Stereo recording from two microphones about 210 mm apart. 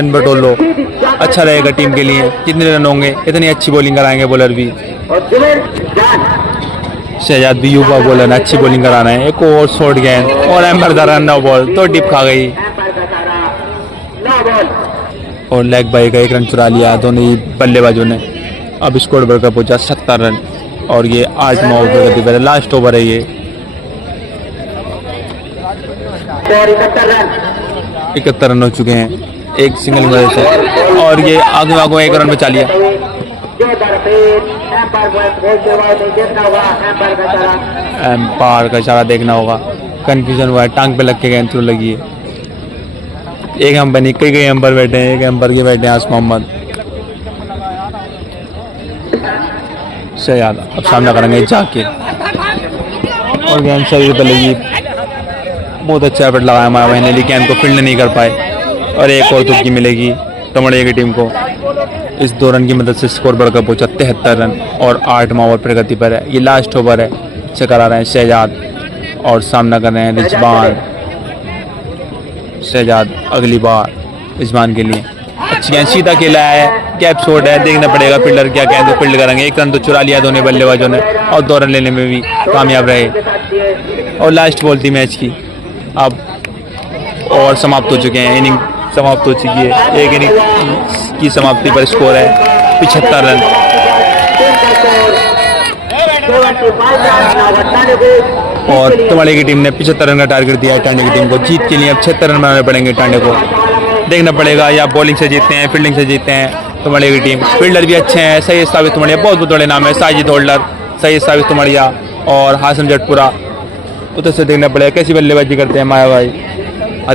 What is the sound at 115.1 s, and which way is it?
A man's voice, 20° right (ahead or behind).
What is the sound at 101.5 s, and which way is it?
A man's voice, 10° right (ahead or behind).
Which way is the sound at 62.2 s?
15° right (ahead or behind).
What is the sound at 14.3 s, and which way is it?
Chatter, 50° right (ahead or behind).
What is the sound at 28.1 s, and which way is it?
A man's voice, 5° right (ahead or behind).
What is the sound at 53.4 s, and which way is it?
Speech, 35° right (ahead or behind).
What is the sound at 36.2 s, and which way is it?
Speech, 50° right (ahead or behind).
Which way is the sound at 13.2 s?
50° right (ahead or behind).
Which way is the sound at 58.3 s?
40° right (ahead or behind).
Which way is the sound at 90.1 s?
35° right (ahead or behind).